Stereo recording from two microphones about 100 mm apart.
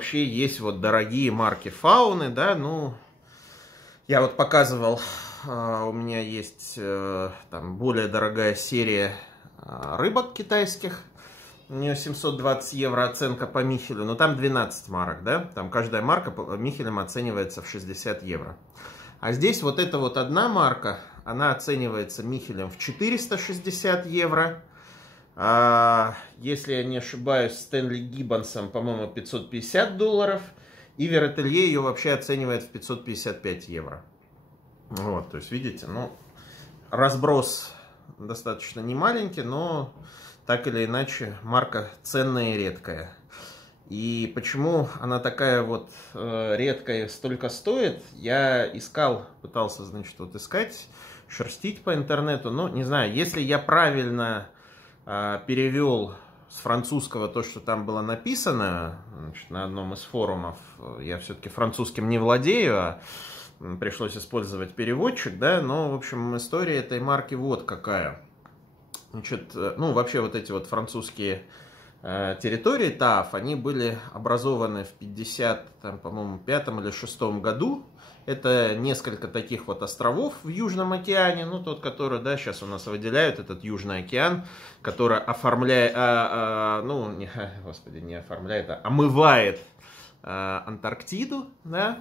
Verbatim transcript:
Вообще есть вот дорогие марки фауны, да, ну, я вот показывал, uh, у меня есть uh, там более дорогая серия uh, рыбок китайских, у нее семьсот двадцать евро оценка по Михелю, но там двенадцать марок, да, там каждая марка по Михелям оценивается в шестьдесят евро. А здесь вот эта вот одна марка, она оценивается Михелем в четыреста шестьдесят евро. А, если я не ошибаюсь, Стэнли Гиббонсом, по-моему, пятьсот пятьдесят долларов. И Веретелье ее вообще оценивает в пятьсот пятьдесят пять евро. Вот, то есть, видите, ну, разброс достаточно немаленький, но так или иначе марка ценная и редкая. И почему она такая вот э, редкая, столько стоит, я искал, пытался, значит, вот искать, шерстить по интернету. Ну, не знаю, если я правильно э, перевел с французского то, что там было написано, значит, на одном из форумов, я все-таки французским не владею, а пришлось использовать переводчик, да, но, в общем, история этой марки вот какая. Значит, ну, вообще вот эти вот французские э, территории ТААФ, они были образованы в пятьдесят, по-моему, пятом или шестом году. Это несколько таких вот островов в Южном океане, ну, тот, который, да, сейчас у нас выделяют, этот Южный океан, который оформляет, а, а, ну, не, господи, не оформляет, а омывает а, Антарктиду, да.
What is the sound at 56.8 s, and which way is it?
Speech, 40° left (ahead or behind).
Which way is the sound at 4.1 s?
40° left (ahead or behind).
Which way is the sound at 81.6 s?
5° left (ahead or behind).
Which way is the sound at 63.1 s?
25° left (ahead or behind).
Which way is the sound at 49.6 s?
35° left (ahead or behind).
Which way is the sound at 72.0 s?
25° left (ahead or behind).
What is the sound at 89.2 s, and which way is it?
Speech, 15° left (ahead or behind).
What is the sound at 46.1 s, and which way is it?
Speech, 10° left (ahead or behind).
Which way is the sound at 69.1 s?
45° left (ahead or behind).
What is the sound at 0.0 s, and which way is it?
Speech, 15° left (ahead or behind).